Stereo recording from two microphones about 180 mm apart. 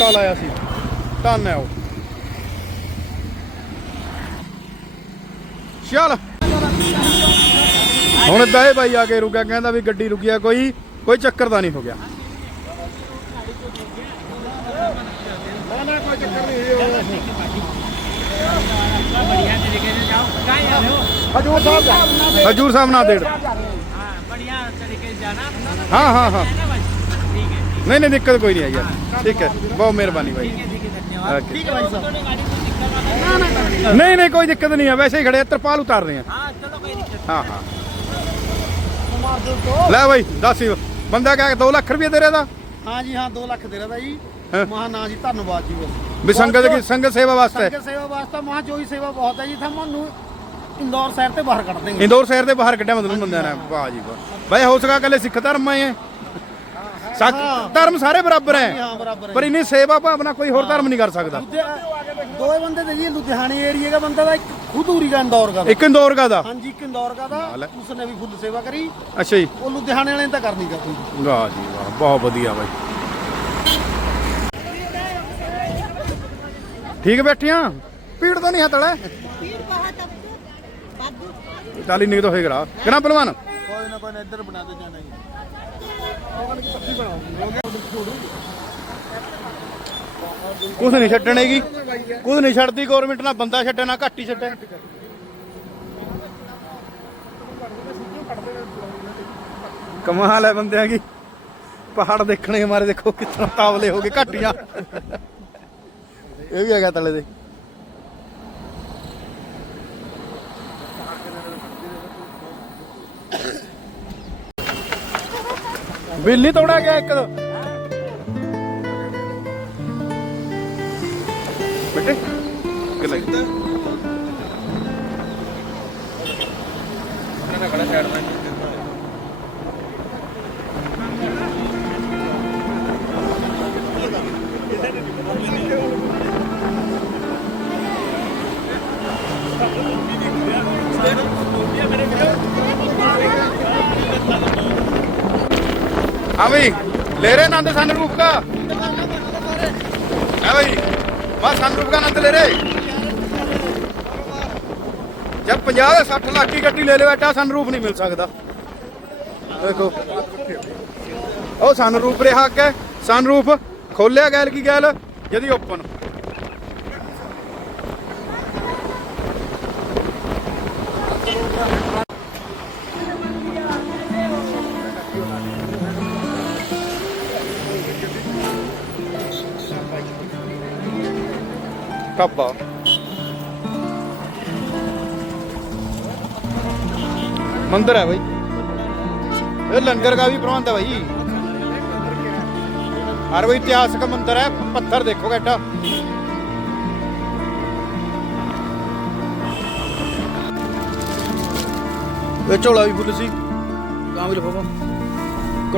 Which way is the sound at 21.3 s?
10° left (ahead or behind).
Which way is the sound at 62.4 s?
20° right (ahead or behind).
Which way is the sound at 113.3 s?
50° right (ahead or behind).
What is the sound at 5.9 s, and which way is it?
Speech, centre (ahead or behind).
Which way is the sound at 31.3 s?
10° right (ahead or behind).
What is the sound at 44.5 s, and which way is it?
Speech, centre (ahead or behind).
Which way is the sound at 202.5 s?
5° left (ahead or behind).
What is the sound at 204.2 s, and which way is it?
Speech, 25° right (ahead or behind).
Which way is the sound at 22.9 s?
10° right (ahead or behind).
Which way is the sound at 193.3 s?
Centre (ahead or behind).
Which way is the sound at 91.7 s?
65° left (ahead or behind).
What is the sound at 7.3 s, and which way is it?
Vehicle, 75° right (ahead or behind).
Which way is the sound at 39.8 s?
Centre (ahead or behind).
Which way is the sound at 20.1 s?
65° right (ahead or behind).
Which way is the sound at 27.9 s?
Centre (ahead or behind).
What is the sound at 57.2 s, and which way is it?
Speech, centre (ahead or behind).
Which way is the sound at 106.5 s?
20° left (ahead or behind).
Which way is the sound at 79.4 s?
40° left (ahead or behind).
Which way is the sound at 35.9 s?
20° right (ahead or behind).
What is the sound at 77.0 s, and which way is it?
Speech, 5° left (ahead or behind).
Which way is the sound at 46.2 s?
Centre (ahead or behind).